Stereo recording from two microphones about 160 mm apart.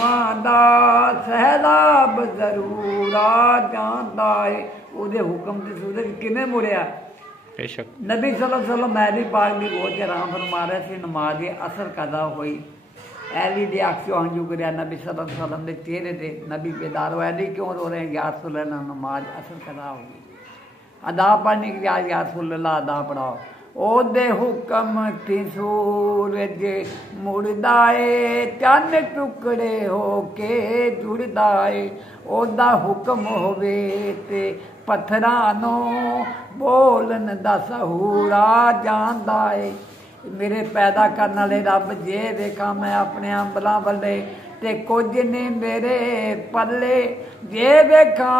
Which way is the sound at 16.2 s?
5° left (ahead or behind).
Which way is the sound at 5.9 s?
15° left (ahead or behind).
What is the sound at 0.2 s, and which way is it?
Mantra, 15° left (ahead or behind).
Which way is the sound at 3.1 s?
10° left (ahead or behind).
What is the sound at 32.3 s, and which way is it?
A man's voice, 5° left (ahead or behind).